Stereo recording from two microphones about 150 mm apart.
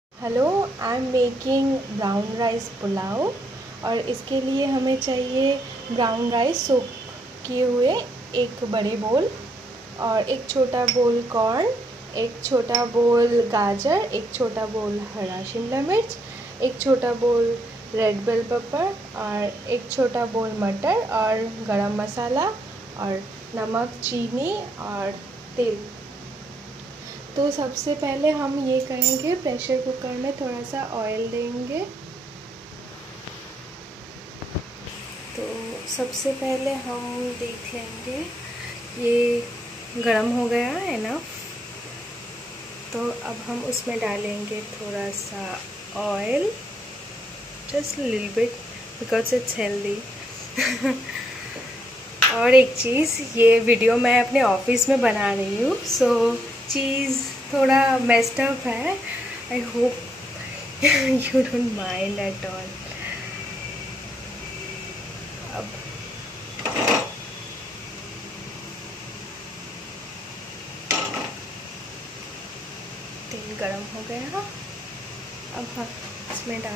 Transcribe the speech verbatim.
Hello, I am making brown rice pulao और इसके लिए हमें चाहिए ब्राउन राइस सोक किए हुए एक बड़े बोल और एक छोटा बोल कॉर्न, एक छोटा बोल गाजर, एक छोटा बोल हरा शिमला मिर्च, एक छोटा बोल रेड बेल पेपर और एक छोटा बोल मटर और गरम मसाला और नमक, चीनी और तेल। तो सबसे पहले हम ये करेंगे, प्रेशर कुकर में थोड़ा सा ऑयल देंगे। तो सबसे पहले हम देख लेंगे ये गरम हो गया है ना। तो अब हम उसमें डालेंगे थोड़ा सा oil, just little bit because it's healthy. और एक चीज़, ये वीडियो मैं अपने ऑफिस में बना रही हूँ, सो चीज़ थोड़ा मेस्ड अप है। I hope you don't mind at all. अब तेल गरम हो गया, अब हम इसमें डाल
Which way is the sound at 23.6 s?
15° right (ahead or behind).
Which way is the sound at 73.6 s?
15° right (ahead or behind).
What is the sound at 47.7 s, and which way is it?
Speech, 5° right (ahead or behind).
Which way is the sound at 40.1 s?
Centre (ahead or behind).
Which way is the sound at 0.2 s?
20° right (ahead or behind).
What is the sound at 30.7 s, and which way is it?
Speech, 20° right (ahead or behind).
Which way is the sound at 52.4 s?
5° right (ahead or behind).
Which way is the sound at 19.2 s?
15° right (ahead or behind).